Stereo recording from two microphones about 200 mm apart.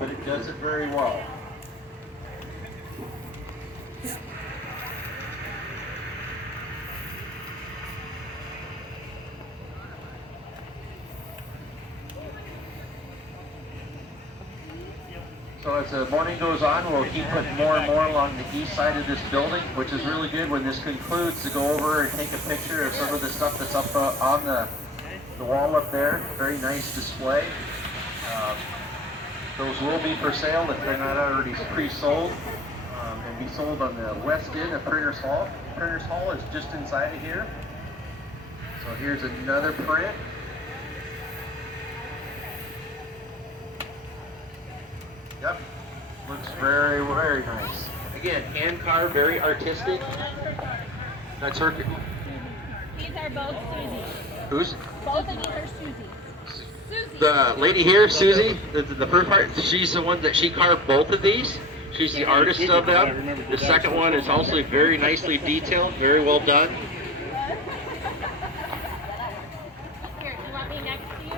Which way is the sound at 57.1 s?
15° right (ahead or behind).